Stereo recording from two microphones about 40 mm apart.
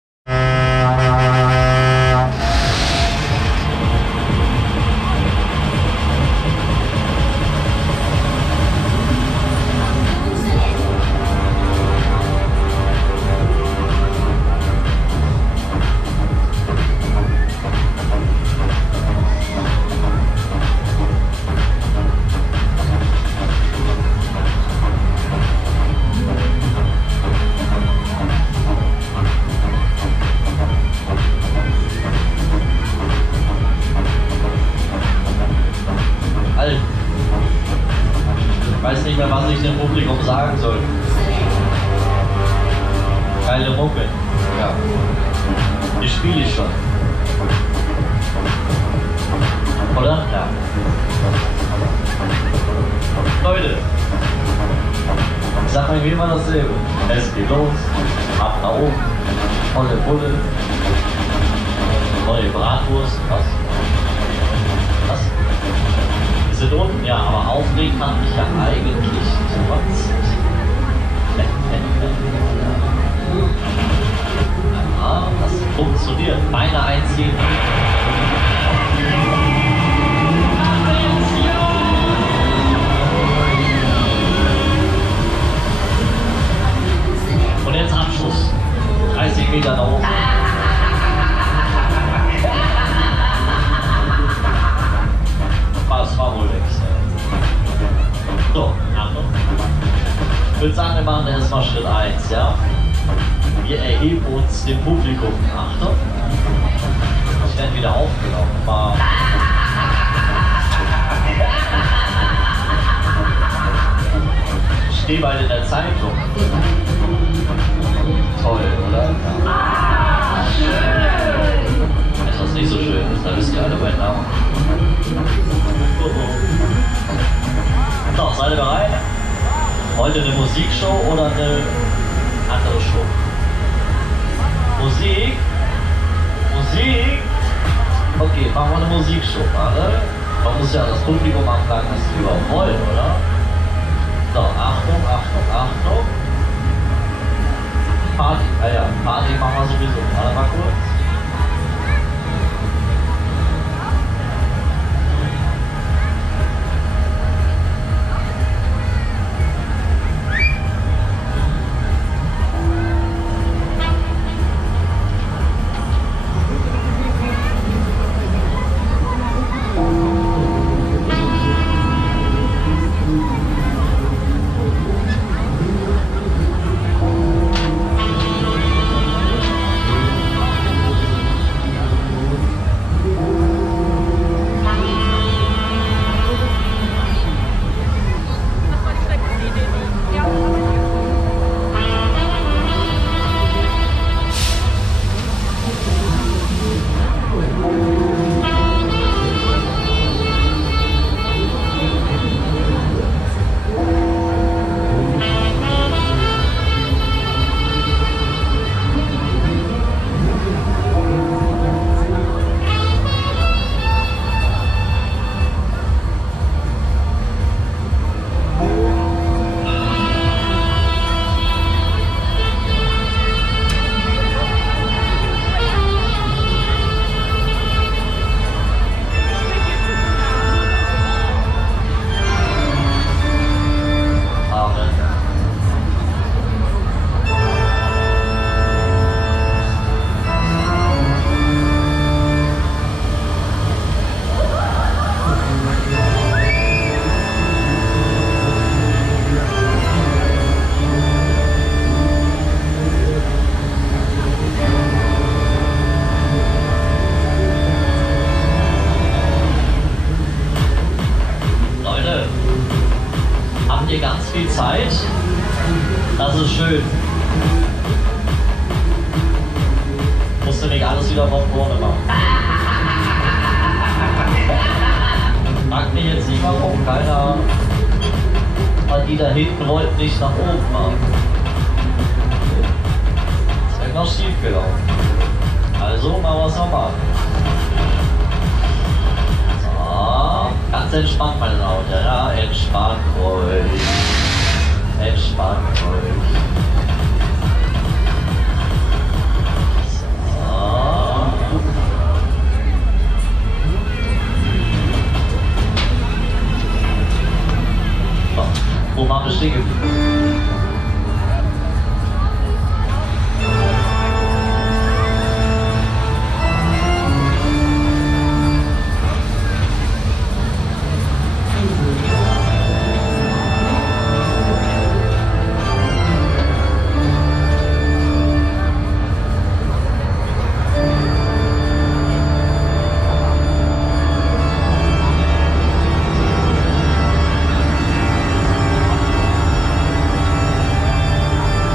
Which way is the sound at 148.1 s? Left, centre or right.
Left.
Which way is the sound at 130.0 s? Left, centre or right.
Left.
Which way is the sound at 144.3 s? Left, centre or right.
Left.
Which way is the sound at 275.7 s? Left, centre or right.
Left.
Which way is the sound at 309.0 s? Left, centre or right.
Left.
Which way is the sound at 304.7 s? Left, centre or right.
Left.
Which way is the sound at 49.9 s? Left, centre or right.
Left.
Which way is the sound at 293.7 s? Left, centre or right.
Centre.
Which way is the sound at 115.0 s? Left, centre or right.
Left.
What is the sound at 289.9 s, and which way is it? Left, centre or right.
A man's voice, left.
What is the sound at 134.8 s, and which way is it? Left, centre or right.
A man's voice, left.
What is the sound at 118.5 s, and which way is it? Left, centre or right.
A man's voice, left.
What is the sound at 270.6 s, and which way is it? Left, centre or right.
Music, left.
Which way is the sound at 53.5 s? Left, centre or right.
Left.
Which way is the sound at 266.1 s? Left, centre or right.
Left.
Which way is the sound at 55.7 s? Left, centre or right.
Left.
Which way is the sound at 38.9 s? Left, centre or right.
Left.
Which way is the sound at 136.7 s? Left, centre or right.
Left.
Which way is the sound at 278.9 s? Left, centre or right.
Left.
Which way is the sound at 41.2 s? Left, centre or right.
Left.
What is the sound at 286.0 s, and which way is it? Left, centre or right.
Speech, centre.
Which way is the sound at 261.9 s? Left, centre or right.
Left.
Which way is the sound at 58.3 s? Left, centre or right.
Left.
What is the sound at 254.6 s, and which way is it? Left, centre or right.
Music, left.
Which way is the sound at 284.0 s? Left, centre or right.
Left.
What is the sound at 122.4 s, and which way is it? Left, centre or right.
A man's voice, left.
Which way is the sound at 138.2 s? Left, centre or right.
Left.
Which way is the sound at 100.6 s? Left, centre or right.
Left.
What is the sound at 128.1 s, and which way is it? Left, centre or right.
A man's voice, left.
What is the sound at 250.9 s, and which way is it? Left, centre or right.
Music, centre.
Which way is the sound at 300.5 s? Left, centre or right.
Left.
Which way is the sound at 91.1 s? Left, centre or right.
Left.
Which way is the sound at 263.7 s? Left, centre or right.
Left.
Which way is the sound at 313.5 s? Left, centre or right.
Left.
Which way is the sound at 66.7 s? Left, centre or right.
Left.